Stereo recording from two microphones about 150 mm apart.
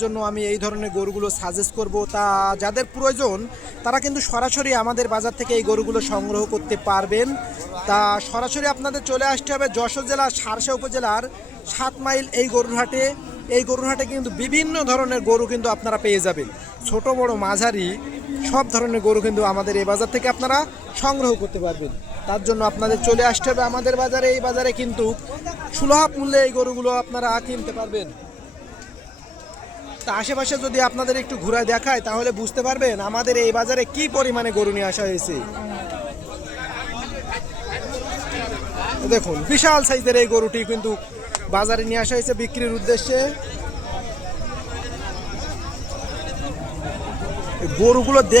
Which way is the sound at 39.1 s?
10° left (ahead or behind).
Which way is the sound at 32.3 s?
10° left (ahead or behind).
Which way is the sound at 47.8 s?
10° left (ahead or behind).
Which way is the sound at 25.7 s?
10° left (ahead or behind).